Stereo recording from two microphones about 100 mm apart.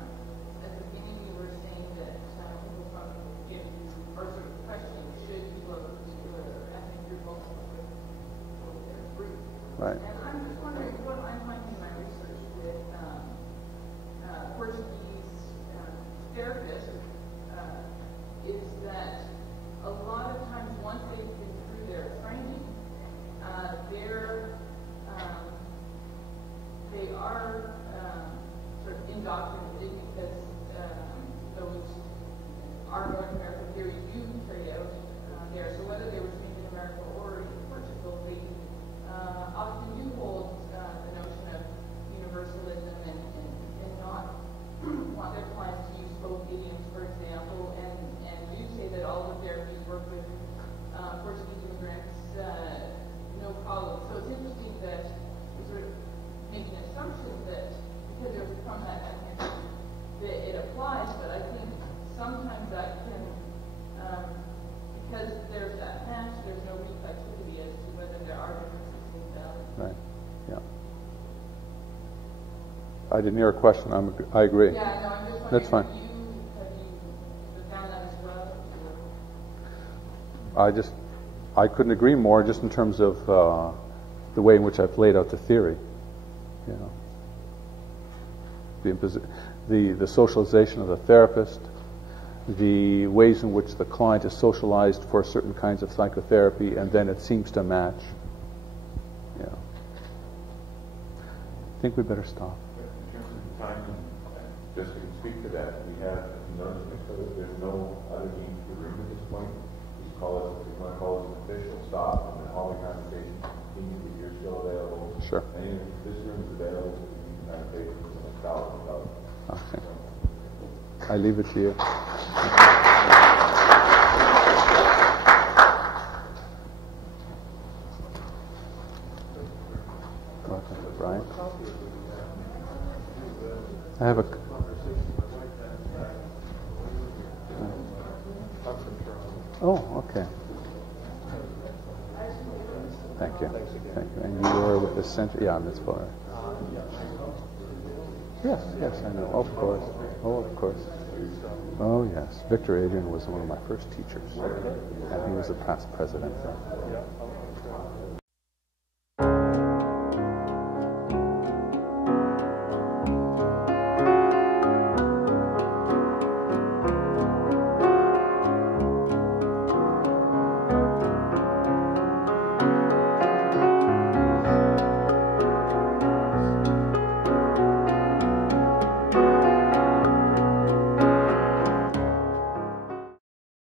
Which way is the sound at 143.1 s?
40° left (ahead or behind).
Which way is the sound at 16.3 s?
35° left (ahead or behind).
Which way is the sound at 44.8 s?
40° left (ahead or behind).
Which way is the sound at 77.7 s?
40° left (ahead or behind).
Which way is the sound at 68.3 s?
40° left (ahead or behind).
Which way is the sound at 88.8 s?
45° left (ahead or behind).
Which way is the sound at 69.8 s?
45° left (ahead or behind).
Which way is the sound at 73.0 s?
40° left (ahead or behind).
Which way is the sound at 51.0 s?
45° left (ahead or behind).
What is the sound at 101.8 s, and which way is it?
Speech, 40° left (ahead or behind).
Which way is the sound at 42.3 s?
40° left (ahead or behind).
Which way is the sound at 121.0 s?
40° left (ahead or behind).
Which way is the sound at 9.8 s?
35° left (ahead or behind).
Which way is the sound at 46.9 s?
40° left (ahead or behind).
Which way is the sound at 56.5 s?
40° left (ahead or behind).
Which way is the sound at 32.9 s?
40° left (ahead or behind).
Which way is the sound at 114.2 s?
45° left (ahead or behind).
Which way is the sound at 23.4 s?
35° left (ahead or behind).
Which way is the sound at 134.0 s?
40° left (ahead or behind).